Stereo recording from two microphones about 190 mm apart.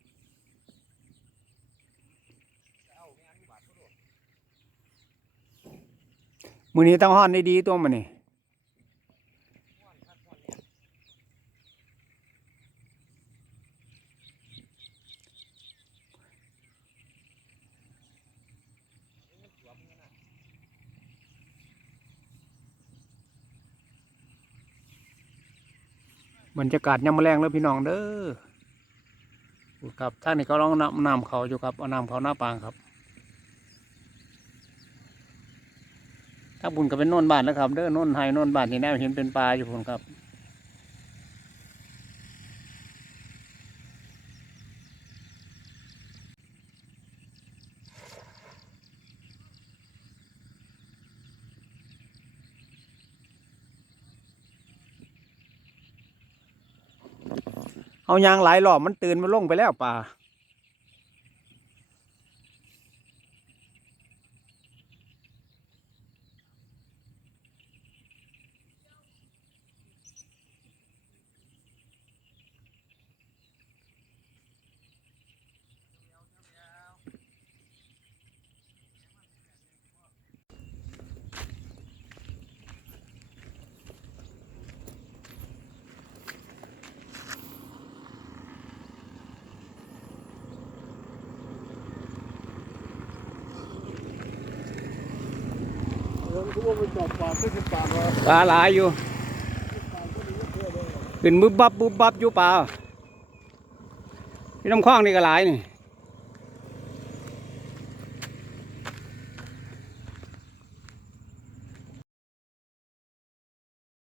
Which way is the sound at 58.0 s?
15° right (ahead or behind).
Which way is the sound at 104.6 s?
5° right (ahead or behind).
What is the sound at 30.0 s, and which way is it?
A man's voice, centre (ahead or behind).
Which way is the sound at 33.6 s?
55° left (ahead or behind).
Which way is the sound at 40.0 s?
50° left (ahead or behind).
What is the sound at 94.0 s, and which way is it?
Vehicle, 50° right (ahead or behind).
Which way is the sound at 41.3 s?
40° left (ahead or behind).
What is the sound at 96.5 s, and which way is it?
Speech, 5° right (ahead or behind).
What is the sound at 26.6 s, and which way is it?
A man's voice, 5° right (ahead or behind).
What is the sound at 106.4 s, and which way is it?
Vehicle, 35° left (ahead or behind).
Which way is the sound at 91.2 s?
5° right (ahead or behind).